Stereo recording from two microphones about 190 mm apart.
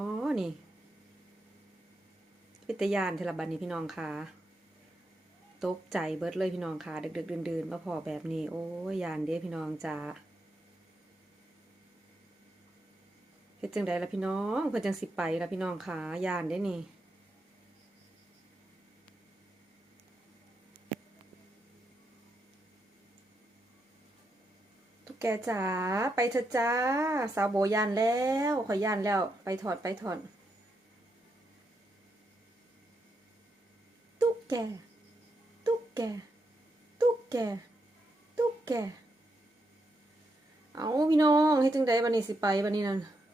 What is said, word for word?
อ๋อนี่วิทยานเทเลบันนี่พี่น้องค่ะตกใจเบิดเลยพี่น้องค่ะดึกๆดื่นๆมาพอแบบนี้โอ้ยยานเด้พี่น้องจ้าเฮ็ดจังไดล่ะพี่น้องเพิ่นจังสิไปล่ะพี่น้องค่ะยานเด้นี่ตุ๊กแกจ๋าไปเถอะจ้าสาวโบยานแล้วขอยานแล้วไปถอดไปถอดตุ๊กแกตุ๊กแกตุ๊กแกตุ๊กแกเอาพี่น้องเฮ็ดจังไดบัดนี้สิไปบัดนี้นั่น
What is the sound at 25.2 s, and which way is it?
Speech, 15° right (ahead or behind).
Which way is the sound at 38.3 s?
20° right (ahead or behind).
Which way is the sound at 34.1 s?
20° right (ahead or behind).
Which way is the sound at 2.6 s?
Centre (ahead or behind).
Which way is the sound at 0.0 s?
5° right (ahead or behind).